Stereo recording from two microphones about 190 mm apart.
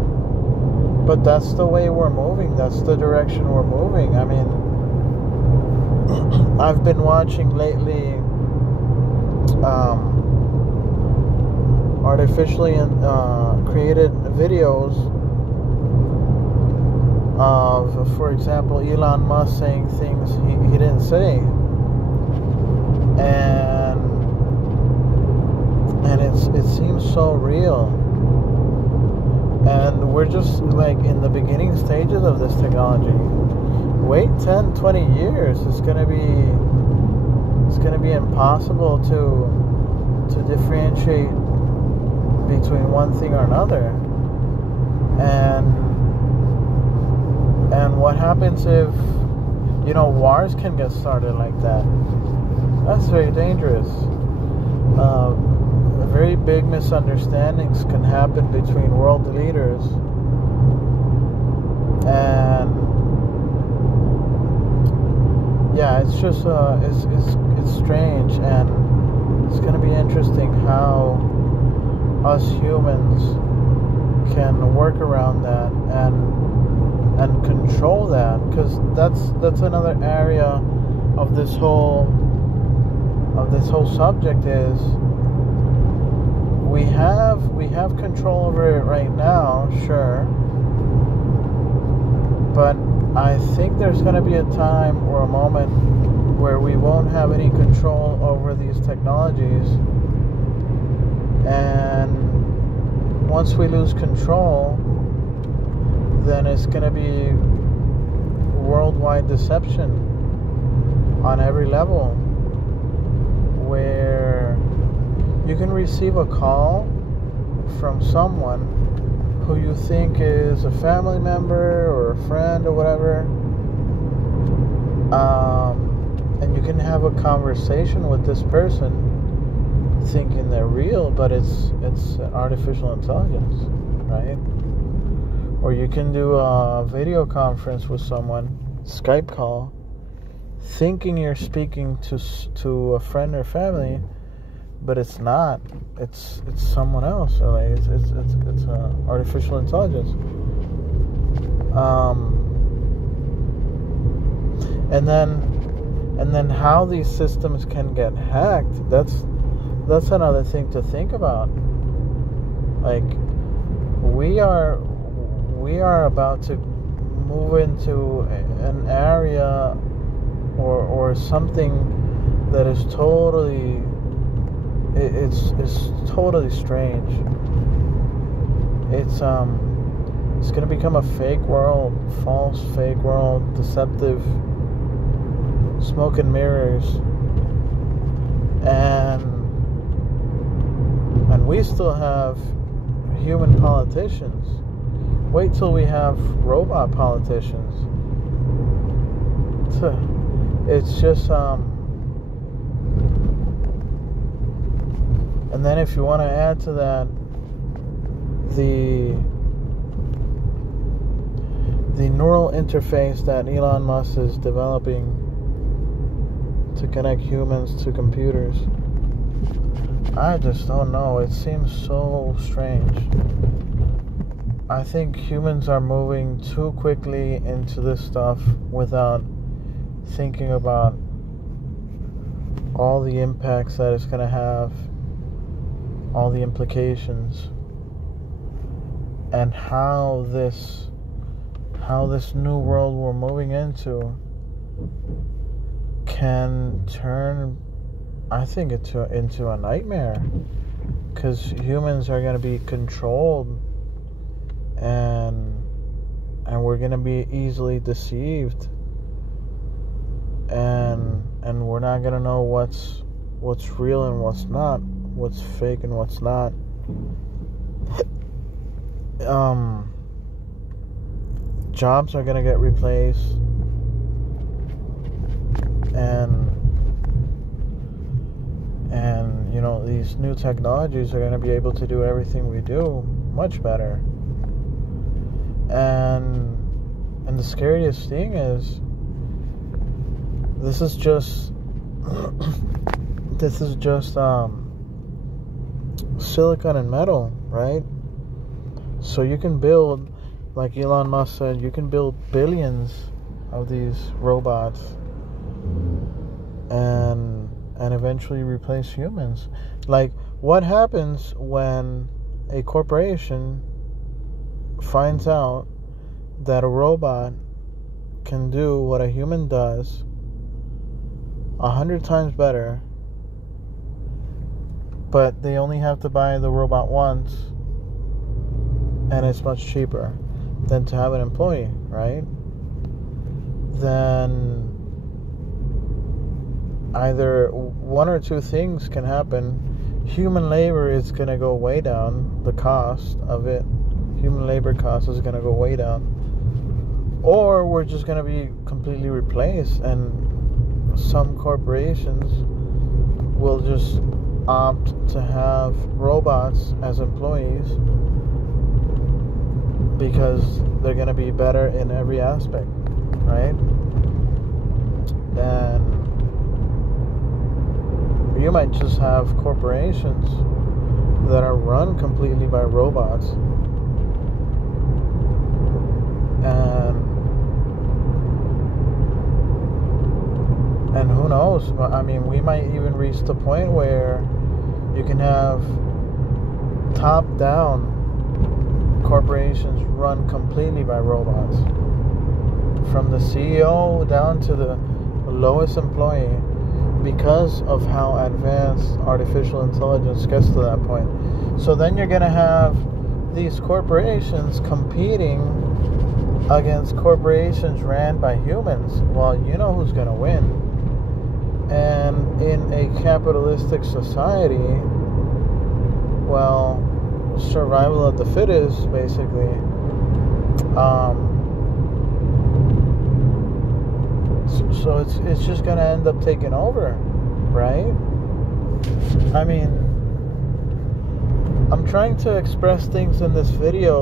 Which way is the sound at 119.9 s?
25° right (ahead or behind).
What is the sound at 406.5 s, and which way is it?
Speech, 25° right (ahead or behind).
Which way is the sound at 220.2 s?
25° right (ahead or behind).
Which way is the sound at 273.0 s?
35° right (ahead or behind).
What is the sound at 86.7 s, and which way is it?
Speech, 25° right (ahead or behind).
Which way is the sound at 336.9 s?
30° right (ahead or behind).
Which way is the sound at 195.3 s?
30° right (ahead or behind).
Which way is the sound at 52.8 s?
25° right (ahead or behind).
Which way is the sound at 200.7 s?
25° right (ahead or behind).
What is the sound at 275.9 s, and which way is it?
Vehicle, 30° right (ahead or behind).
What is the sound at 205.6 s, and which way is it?
Speech, 20° right (ahead or behind).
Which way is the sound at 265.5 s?
35° right (ahead or behind).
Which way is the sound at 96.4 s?
25° right (ahead or behind).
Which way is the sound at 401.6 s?
20° right (ahead or behind).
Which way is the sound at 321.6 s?
35° right (ahead or behind).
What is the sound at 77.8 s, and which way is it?
Speech, 30° right (ahead or behind).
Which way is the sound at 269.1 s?
35° right (ahead or behind).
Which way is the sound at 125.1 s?
25° right (ahead or behind).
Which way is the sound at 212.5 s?
10° right (ahead or behind).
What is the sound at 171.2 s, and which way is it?
Speech, 30° right (ahead or behind).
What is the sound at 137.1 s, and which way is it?
Speech, 25° right (ahead or behind).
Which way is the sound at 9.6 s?
35° right (ahead or behind).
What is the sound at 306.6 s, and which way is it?
Speech, 35° right (ahead or behind).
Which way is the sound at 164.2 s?
25° right (ahead or behind).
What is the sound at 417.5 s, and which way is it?
Speech, 35° right (ahead or behind).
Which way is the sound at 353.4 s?
30° right (ahead or behind).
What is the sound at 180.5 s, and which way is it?
Speech, 25° right (ahead or behind).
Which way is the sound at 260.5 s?
30° right (ahead or behind).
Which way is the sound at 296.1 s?
35° right (ahead or behind).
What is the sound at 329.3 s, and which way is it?
Speech, 30° right (ahead or behind).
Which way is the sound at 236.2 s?
25° right (ahead or behind).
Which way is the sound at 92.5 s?
25° right (ahead or behind).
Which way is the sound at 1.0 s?
30° right (ahead or behind).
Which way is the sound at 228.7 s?
25° right (ahead or behind).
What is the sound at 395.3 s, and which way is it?
Speech, 25° right (ahead or behind).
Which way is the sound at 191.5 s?
30° right (ahead or behind).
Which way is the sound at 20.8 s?
30° right (ahead or behind).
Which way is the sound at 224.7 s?
30° right (ahead or behind).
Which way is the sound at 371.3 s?
30° right (ahead or behind).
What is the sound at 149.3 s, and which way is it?
Speech, 30° right (ahead or behind).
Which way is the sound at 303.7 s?
35° right (ahead or behind).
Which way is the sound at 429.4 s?
35° right (ahead or behind).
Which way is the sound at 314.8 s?
35° right (ahead or behind).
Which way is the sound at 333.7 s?
30° right (ahead or behind).